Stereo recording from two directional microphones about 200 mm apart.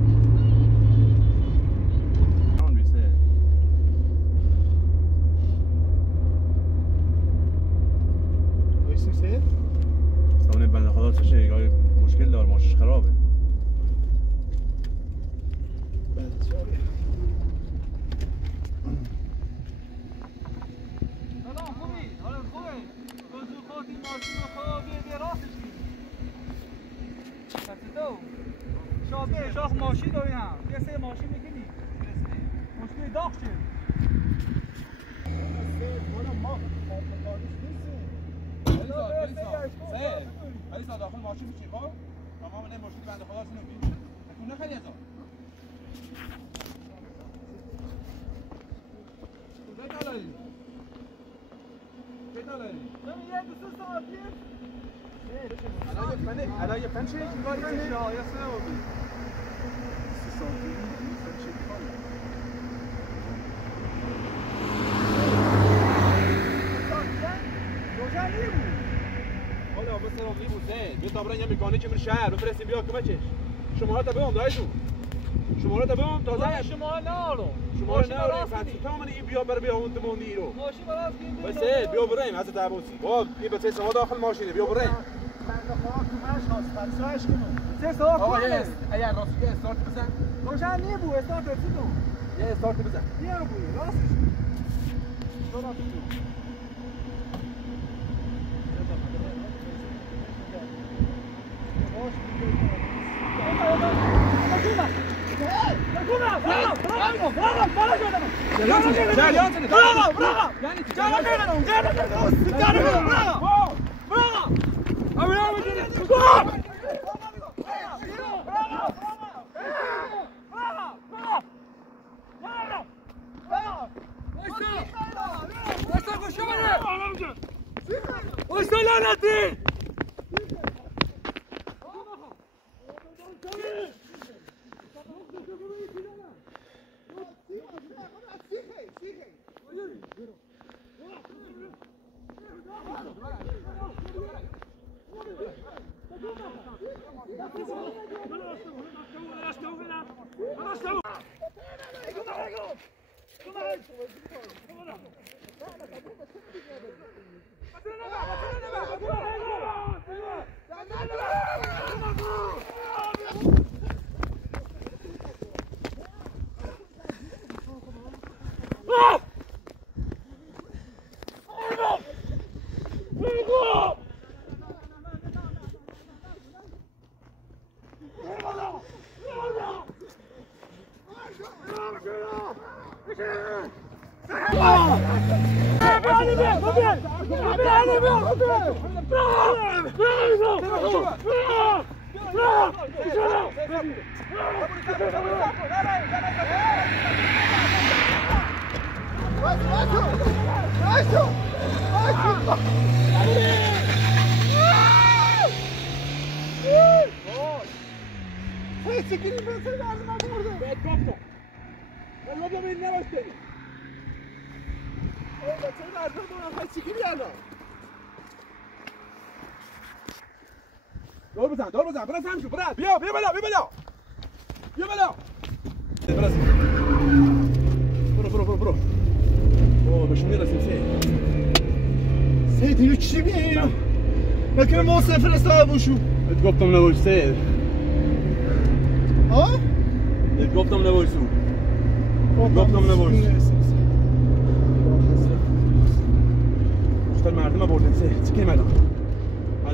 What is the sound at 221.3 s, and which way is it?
A man's voice, 10° right (ahead or behind).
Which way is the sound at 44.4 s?
35° left (ahead or behind).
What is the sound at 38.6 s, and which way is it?
Speech, 30° left (ahead or behind).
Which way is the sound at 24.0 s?
Centre (ahead or behind).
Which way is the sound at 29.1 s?
5° left (ahead or behind).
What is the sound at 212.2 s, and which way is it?
Vehicle, 45° right (ahead or behind).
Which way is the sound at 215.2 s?
45° left (ahead or behind).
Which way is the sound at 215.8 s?
30° left (ahead or behind).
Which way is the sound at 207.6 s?
50° left (ahead or behind).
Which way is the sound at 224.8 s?
20° right (ahead or behind).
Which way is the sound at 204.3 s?
60° left (ahead or behind).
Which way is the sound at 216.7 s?
25° left (ahead or behind).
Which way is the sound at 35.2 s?
45° right (ahead or behind).